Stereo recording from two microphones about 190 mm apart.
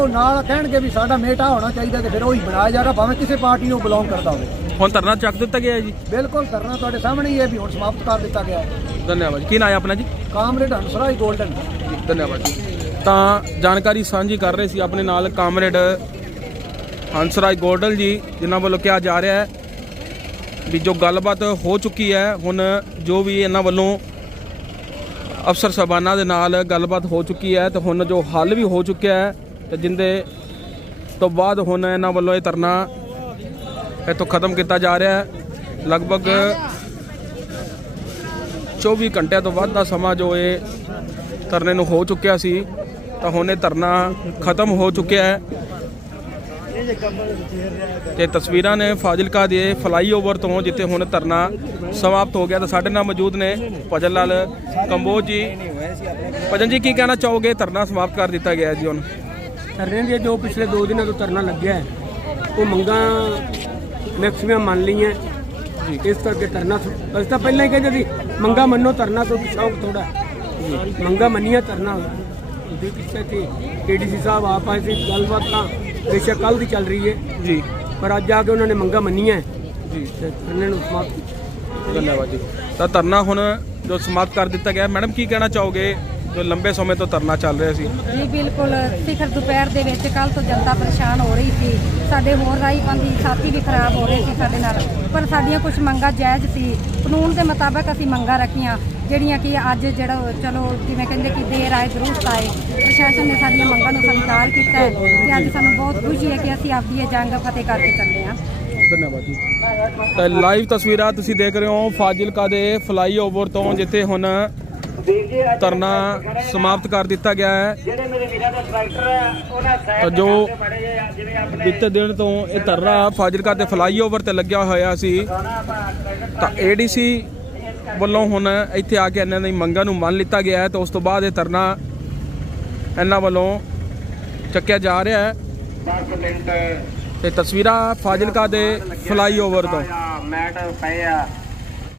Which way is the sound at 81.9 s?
20° right (ahead or behind).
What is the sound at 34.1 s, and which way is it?
Speech, 15° right (ahead or behind).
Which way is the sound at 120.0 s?
30° right (ahead or behind).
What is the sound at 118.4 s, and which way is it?
Speech, 30° right (ahead or behind).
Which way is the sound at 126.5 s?
15° right (ahead or behind).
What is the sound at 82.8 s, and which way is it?
Speech, 5° right (ahead or behind).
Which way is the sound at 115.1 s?
40° right (ahead or behind).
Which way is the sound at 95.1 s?
10° right (ahead or behind).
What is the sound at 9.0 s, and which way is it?
Speech, 25° right (ahead or behind).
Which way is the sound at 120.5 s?
45° right (ahead or behind).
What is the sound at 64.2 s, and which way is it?
Speech, 10° right (ahead or behind).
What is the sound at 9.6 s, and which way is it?
Speech, 10° right (ahead or behind).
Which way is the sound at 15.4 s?
10° right (ahead or behind).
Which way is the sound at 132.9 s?
10° right (ahead or behind).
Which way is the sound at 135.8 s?
45° right (ahead or behind).